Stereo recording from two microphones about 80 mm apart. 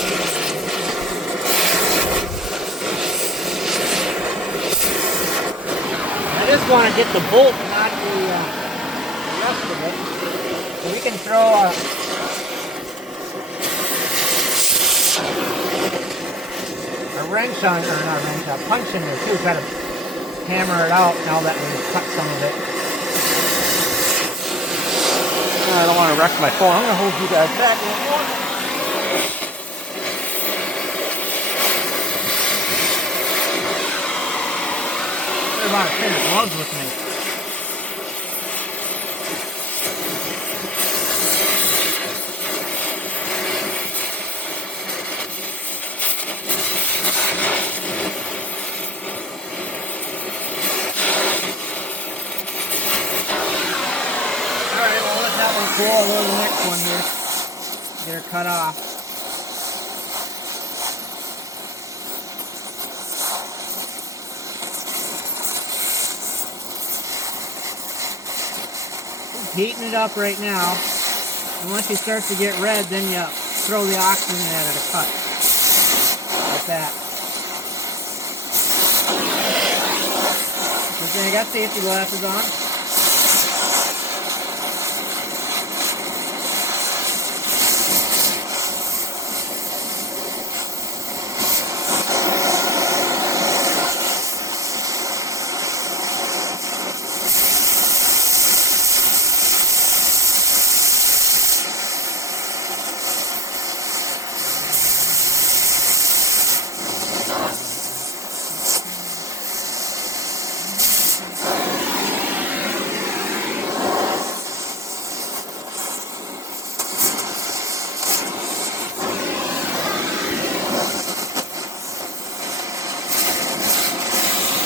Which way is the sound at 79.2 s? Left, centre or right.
Right.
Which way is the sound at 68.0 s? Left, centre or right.
Right.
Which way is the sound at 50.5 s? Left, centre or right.
Centre.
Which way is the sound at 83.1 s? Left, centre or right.
Right.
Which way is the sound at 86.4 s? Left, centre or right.
Right.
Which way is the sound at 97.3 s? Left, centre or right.
Right.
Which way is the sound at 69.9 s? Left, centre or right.
Right.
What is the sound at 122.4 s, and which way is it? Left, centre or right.
Rub, right.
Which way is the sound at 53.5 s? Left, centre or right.
Centre.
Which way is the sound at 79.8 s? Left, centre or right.
Right.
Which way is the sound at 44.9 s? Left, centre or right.
Centre.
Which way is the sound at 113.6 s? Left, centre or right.
Right.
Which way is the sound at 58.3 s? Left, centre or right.
Right.